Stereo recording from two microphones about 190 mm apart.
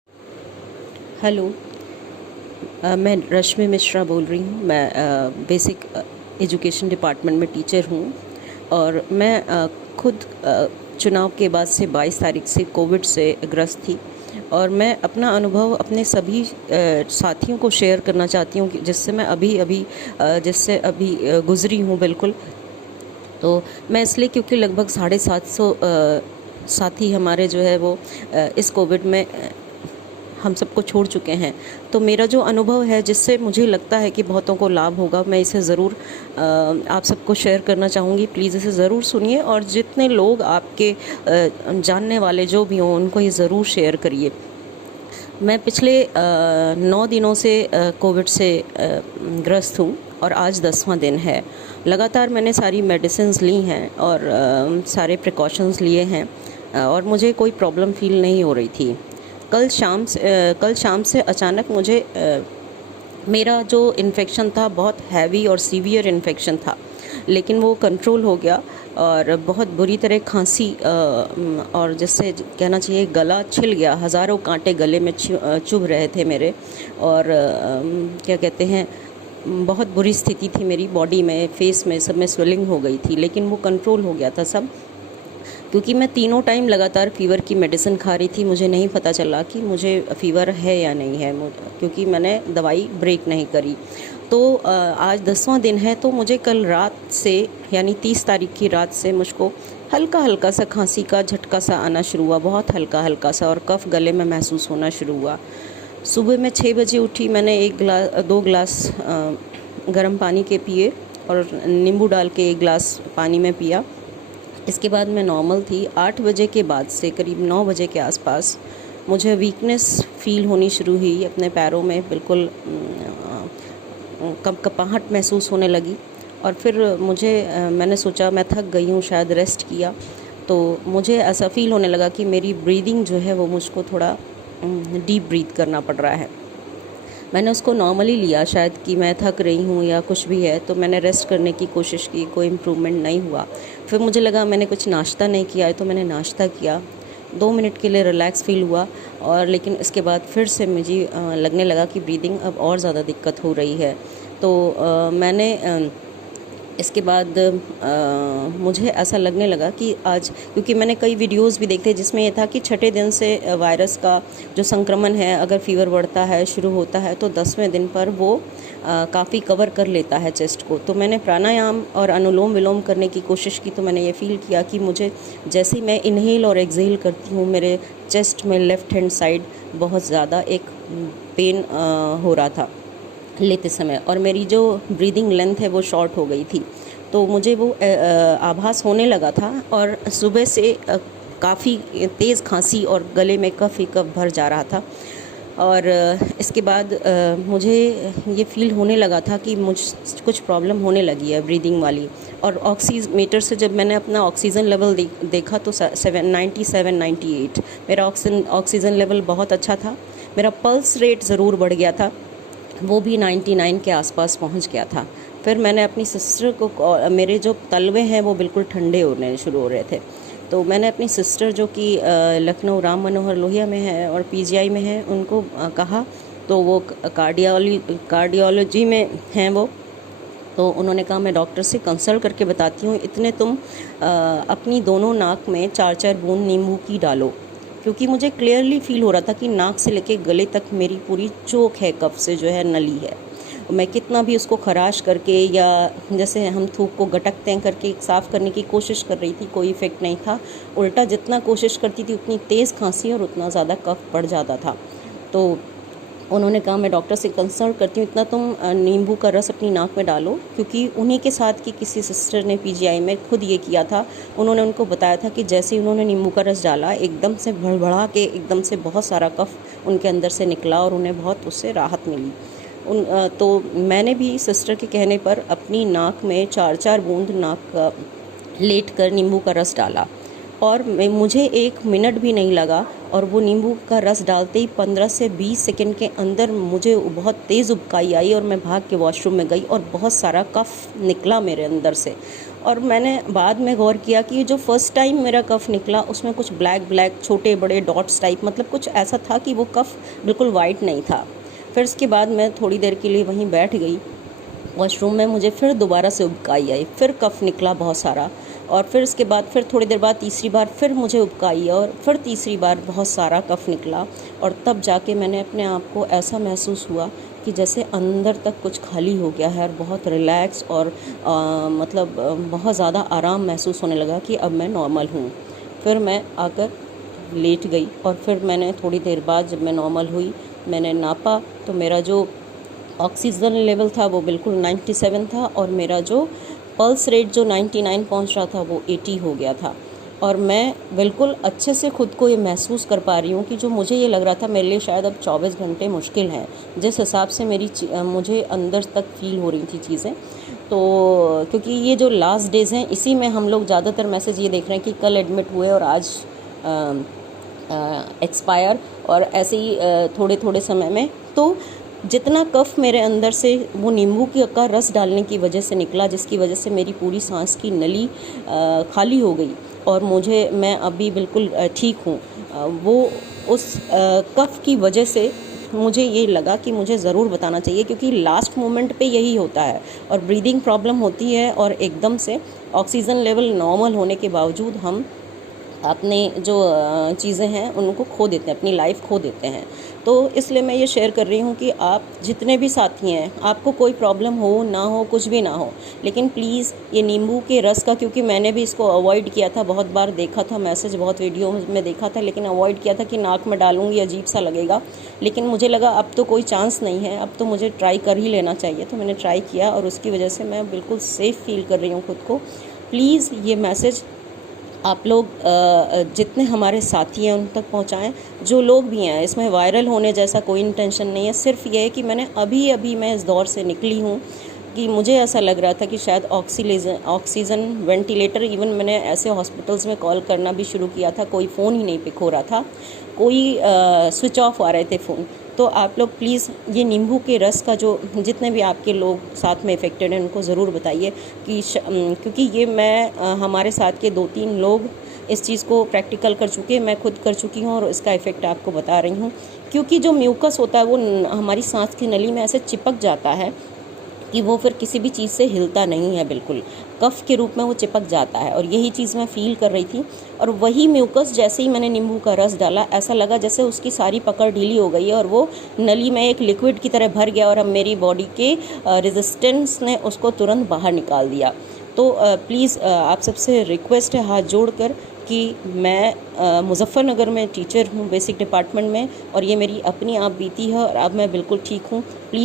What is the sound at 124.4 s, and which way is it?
Speech, 45° right (ahead or behind).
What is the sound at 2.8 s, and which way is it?
Speech, 50° right (ahead or behind).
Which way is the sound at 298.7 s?
35° right (ahead or behind).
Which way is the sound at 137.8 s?
45° right (ahead or behind).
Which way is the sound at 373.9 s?
30° right (ahead or behind).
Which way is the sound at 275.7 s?
35° right (ahead or behind).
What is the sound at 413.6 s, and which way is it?
A woman's voice, 35° right (ahead or behind).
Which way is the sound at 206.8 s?
45° right (ahead or behind).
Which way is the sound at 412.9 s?
30° right (ahead or behind).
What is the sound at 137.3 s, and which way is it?
Speech, 40° right (ahead or behind).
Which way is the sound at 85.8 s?
45° right (ahead or behind).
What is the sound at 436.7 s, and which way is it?
A woman's voice, 35° right (ahead or behind).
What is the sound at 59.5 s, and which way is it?
A woman's voice, 45° right (ahead or behind).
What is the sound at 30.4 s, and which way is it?
Speech, 45° right (ahead or behind).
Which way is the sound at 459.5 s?
30° right (ahead or behind).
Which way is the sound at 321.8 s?
35° right (ahead or behind).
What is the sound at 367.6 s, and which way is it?
Speech, 30° right (ahead or behind).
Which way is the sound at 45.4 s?
50° right (ahead or behind).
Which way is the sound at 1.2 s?
45° right (ahead or behind).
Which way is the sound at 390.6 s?
35° right (ahead or behind).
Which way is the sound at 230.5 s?
35° right (ahead or behind).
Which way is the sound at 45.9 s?
50° right (ahead or behind).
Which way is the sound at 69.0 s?
50° right (ahead or behind).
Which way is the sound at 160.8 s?
40° right (ahead or behind).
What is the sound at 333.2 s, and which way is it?
Speech, 30° right (ahead or behind).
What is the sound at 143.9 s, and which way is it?
Speech, 45° right (ahead or behind).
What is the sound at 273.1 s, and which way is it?
Speech, 40° right (ahead or behind).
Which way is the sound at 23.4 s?
45° right (ahead or behind).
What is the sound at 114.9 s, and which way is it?
Speech, 45° right (ahead or behind).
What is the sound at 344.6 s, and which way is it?
Speech, 25° right (ahead or behind).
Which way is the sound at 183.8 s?
40° right (ahead or behind).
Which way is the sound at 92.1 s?
45° right (ahead or behind).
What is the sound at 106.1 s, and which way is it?
Speech, 45° right (ahead or behind).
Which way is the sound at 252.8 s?
35° right (ahead or behind).